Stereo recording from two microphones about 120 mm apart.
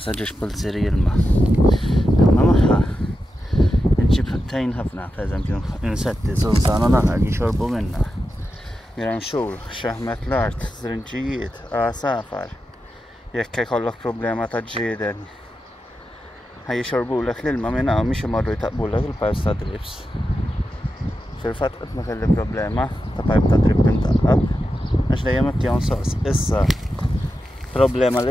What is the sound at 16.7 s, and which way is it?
Speech, 5° left (ahead or behind).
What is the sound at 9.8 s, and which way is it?
Speech, 30° left (ahead or behind).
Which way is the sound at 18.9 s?
45° left (ahead or behind).